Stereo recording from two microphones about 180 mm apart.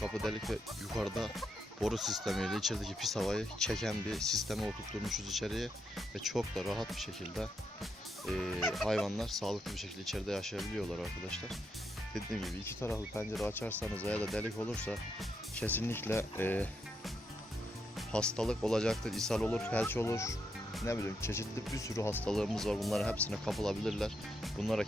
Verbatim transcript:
kapı delik ve yukarıda boru sistemiyle içerideki pis havayı çeken bir sisteme oturtturmuşuz içeriye ve çok da rahat bir şekilde e, hayvanlar sağlıklı bir şekilde içeride yaşayabiliyorlar arkadaşlar. Dediğim gibi iki taraflı pencere açarsanız veya da delik olursa kesinlikle e, hastalık olacaktır, ishal olur, felç olur, ne bileyim çeşitli bir sürü hastalığımız var. Bunların hepsine kapılabilirler. Bunlara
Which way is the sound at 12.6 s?
15° left (ahead or behind).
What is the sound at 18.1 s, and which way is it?
Speech, 5° left (ahead or behind).